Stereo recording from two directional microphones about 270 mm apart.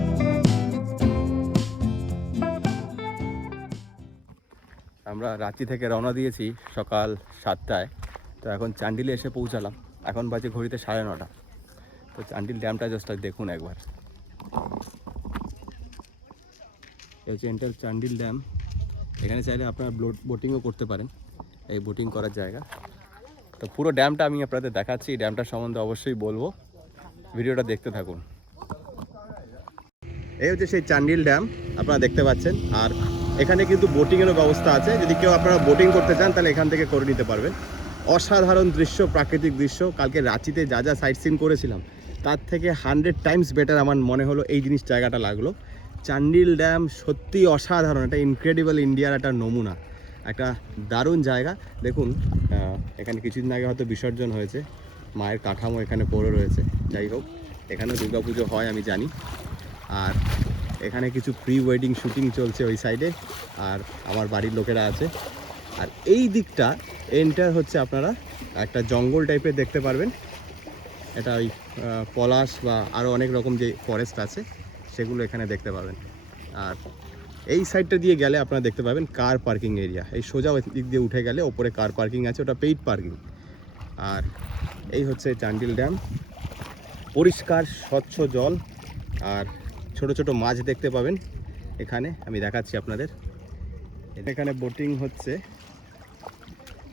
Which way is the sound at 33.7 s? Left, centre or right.
Centre.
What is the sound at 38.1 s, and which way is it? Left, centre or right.
Speech, centre.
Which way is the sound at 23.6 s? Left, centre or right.
Centre.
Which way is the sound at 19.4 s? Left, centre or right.
Left.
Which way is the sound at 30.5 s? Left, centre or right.
Centre.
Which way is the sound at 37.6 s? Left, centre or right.
Centre.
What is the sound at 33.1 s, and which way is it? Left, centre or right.
Vehicle, centre.